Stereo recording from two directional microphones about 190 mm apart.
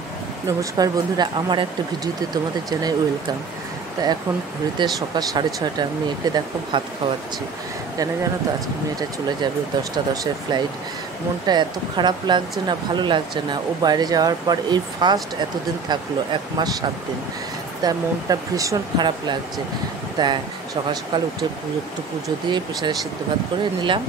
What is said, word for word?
নমস্কার বন্ধুরা, আমার একটা ভিডিওতে তোমাদের জানাই ওয়েলকাম। তো এখন ঘড়িতে সকাল সাড়ে ছয়টা, মেয়েকে দেখো ভাত খাওয়াচ্ছি। কেন জানো তো, আজকে মেয়েটা চলে যাবে দশটা দশের ফ্লাইট। মনটা এত খারাপ লাগছে না, ভালো লাগছে না। ও বাইরে যাওয়ার পর এই ফার্স্ট এতদিন থাকলো, এক মাস সাত দিন। তা মনটা ভীষণ খারাপ লাগছে। তা সকাল সকাল উঠে একটু পুজো দিয়ে প্রেসারে সিদ্ধ ভাত করে নিলাম।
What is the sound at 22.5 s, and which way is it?
Speech, 25° right (ahead or behind).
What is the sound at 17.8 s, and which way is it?
Speech, 20° right (ahead or behind).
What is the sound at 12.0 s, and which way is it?
Speech, 25° right (ahead or behind).